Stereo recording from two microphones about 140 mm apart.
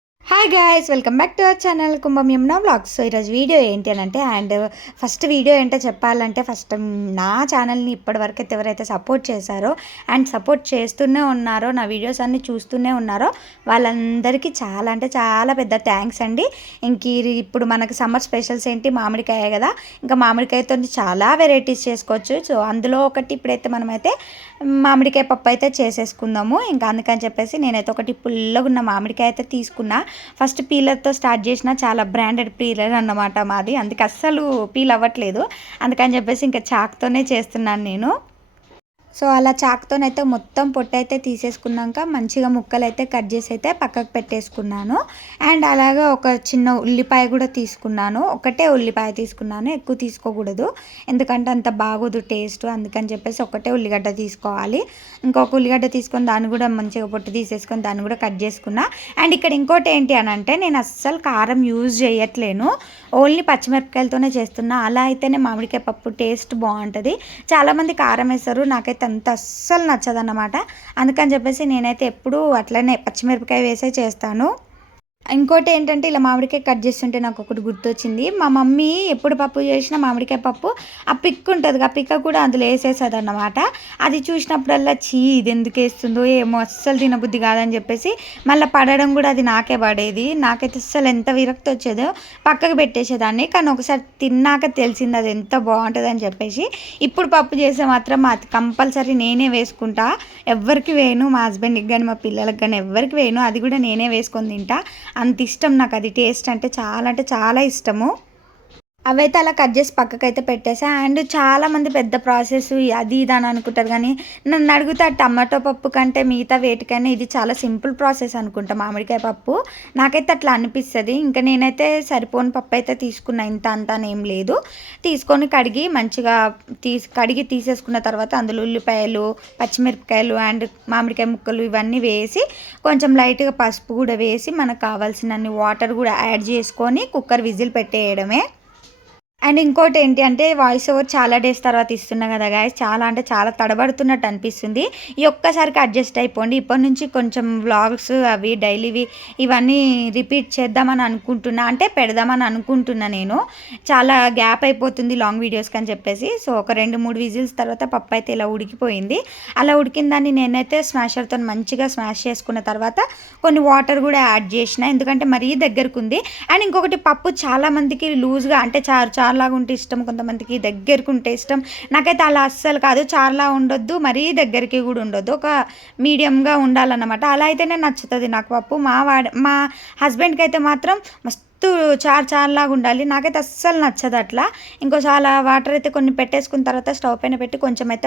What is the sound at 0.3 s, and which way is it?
A woman's voice, 35° right (ahead or behind).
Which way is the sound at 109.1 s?
25° right (ahead or behind).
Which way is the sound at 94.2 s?
5° right (ahead or behind).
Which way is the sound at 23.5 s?
15° right (ahead or behind).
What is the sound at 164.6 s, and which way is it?
A woman's voice, 15° right (ahead or behind).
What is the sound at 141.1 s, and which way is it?
A woman's voice, 20° right (ahead or behind).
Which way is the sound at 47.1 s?
25° right (ahead or behind).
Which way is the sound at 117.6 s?
15° right (ahead or behind).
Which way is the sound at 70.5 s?
15° right (ahead or behind).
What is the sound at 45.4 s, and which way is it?
A woman's voice, 25° right (ahead or behind).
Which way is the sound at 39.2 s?
30° right (ahead or behind).